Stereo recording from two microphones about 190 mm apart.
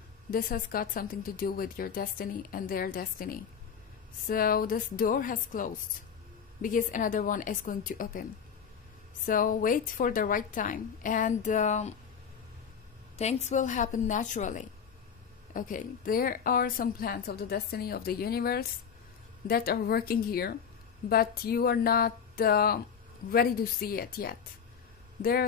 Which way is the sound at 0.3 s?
50° left (ahead or behind).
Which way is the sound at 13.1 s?
35° left (ahead or behind).